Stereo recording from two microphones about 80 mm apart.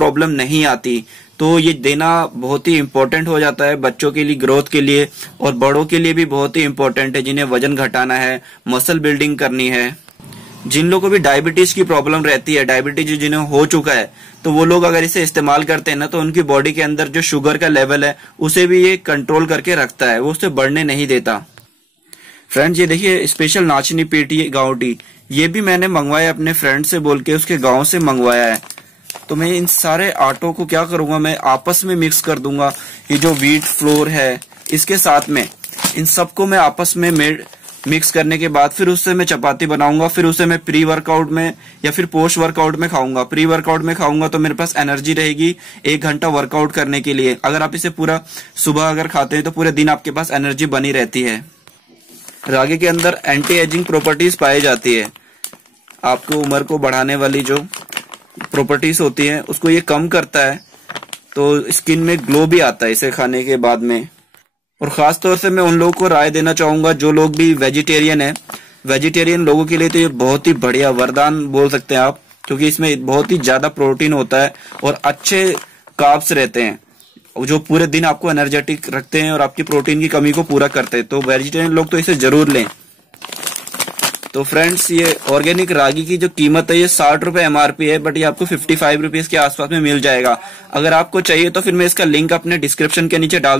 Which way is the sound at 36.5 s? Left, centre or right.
Centre.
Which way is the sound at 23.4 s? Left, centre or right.
Centre.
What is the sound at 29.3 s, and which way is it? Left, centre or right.
Speech, centre.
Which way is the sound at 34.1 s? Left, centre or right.
Centre.